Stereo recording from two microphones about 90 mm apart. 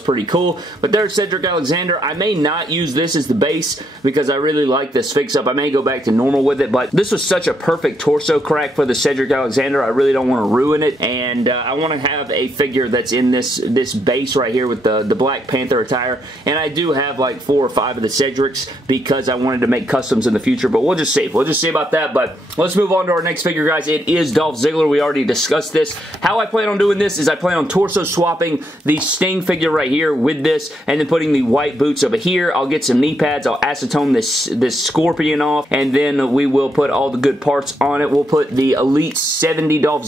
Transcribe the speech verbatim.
pretty cool. But there's Cedric Alexander. I may not use this as the base because I really like this fix-up. I may go back to normal with it, but this was such a perfect torso crack for the Cedric Alexander. I really don't want to ruin it, and uh, I want to have a figure that's in this this base right here with the, the Black Panther attire, and I do have like four or five of the Cedrics because I wanted to make customs in the future, but we'll just see. We'll just see about that, but let's move on to our next figure, guys. It is Dolph Ziggler. We already discussed this. How I plan on doing this is I plan on torso swapping the Sting figure right here with this, and then putting the white boots over here. I'll get some knee pads. I'll acetone this, this Scorpion off, and then we will put all the good parts on it. We'll put the Elite seventy Dolph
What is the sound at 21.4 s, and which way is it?
Speech, 20° right (ahead or behind).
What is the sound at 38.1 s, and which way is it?
Speech, 40° right (ahead or behind).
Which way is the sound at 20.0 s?
5° right (ahead or behind).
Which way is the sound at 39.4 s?
30° right (ahead or behind).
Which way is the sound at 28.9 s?
15° right (ahead or behind).